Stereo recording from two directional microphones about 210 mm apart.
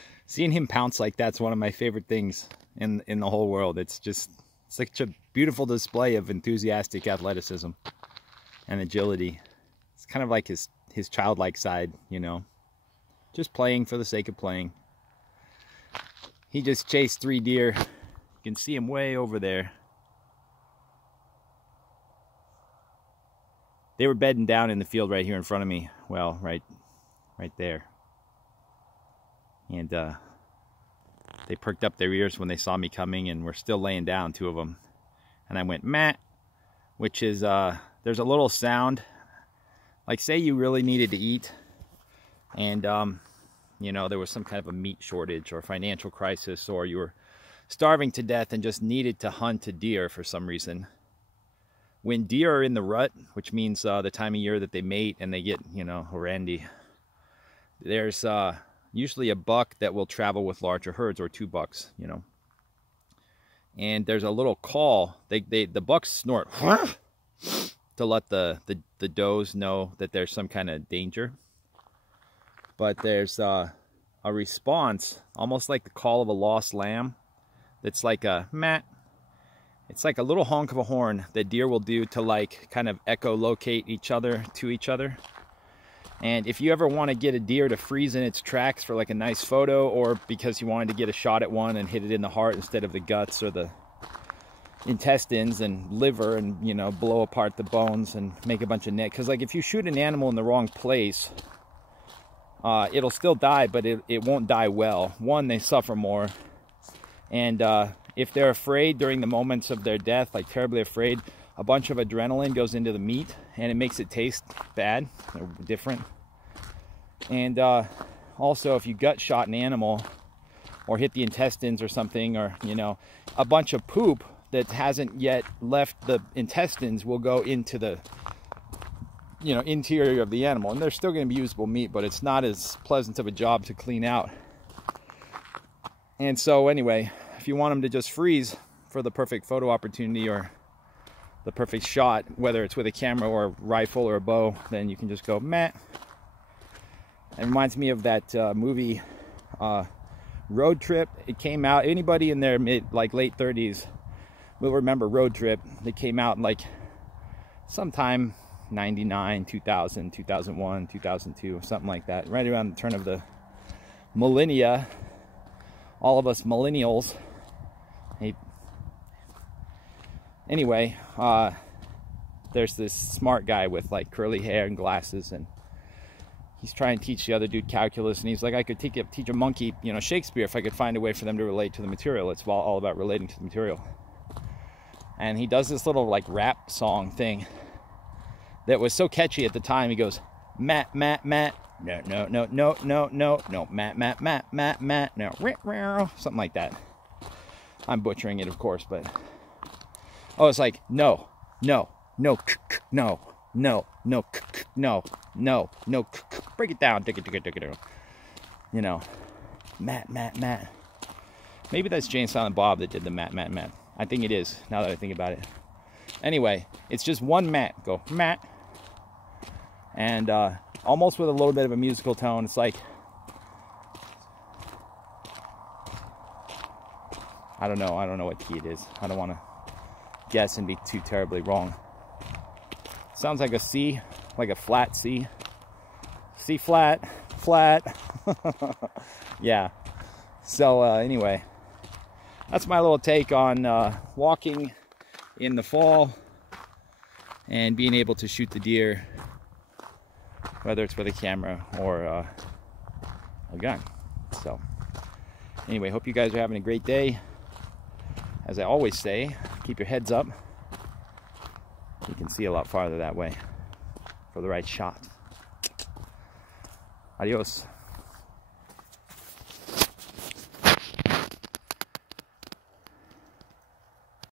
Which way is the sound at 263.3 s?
20° right (ahead or behind).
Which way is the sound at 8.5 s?
5° left (ahead or behind).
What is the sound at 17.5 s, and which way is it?
Speech, 15° left (ahead or behind).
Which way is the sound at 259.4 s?
20° right (ahead or behind).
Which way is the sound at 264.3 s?
5° left (ahead or behind).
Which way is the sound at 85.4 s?
10° right (ahead or behind).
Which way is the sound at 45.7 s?
5° right (ahead or behind).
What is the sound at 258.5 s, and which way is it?
Speech, centre (ahead or behind).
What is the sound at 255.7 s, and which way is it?
Speech, centre (ahead or behind).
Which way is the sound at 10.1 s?
20° left (ahead or behind).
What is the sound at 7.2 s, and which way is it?
Speech, 30° left (ahead or behind).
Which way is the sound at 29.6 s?
10° left (ahead or behind).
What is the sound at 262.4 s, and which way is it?
Speech, centre (ahead or behind).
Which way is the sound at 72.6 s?
15° right (ahead or behind).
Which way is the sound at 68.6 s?
5° right (ahead or behind).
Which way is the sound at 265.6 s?
10° left (ahead or behind).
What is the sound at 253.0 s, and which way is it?
Walk, 10° right (ahead or behind).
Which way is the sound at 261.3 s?
25° right (ahead or behind).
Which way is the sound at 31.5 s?
5° left (ahead or behind).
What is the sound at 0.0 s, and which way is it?
Speech, 5° left (ahead or behind).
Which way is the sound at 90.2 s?
5° right (ahead or behind).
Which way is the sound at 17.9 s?
5° left (ahead or behind).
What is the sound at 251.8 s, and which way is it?
Speech, 5° right (ahead or behind).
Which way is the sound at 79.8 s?
5° right (ahead or behind).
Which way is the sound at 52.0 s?
Centre (ahead or behind).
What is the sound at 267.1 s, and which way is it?
Speech, 10° left (ahead or behind).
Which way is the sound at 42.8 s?
10° left (ahead or behind).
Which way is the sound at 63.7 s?
5° right (ahead or behind).